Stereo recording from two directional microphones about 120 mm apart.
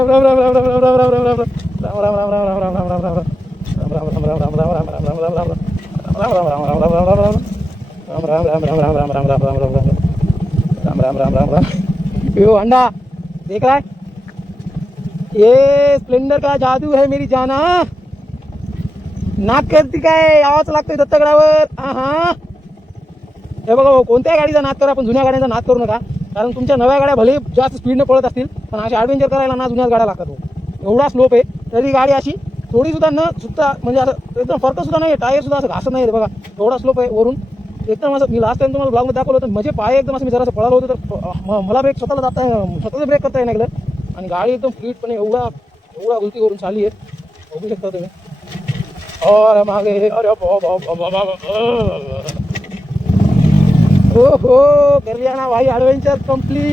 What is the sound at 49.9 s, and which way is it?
Speech, centre (ahead or behind).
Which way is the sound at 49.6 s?
10° right (ahead or behind).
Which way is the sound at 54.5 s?
5° right (ahead or behind).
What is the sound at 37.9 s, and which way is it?
Speech, centre (ahead or behind).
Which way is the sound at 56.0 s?
20° left (ahead or behind).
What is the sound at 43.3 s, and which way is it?
Speech, centre (ahead or behind).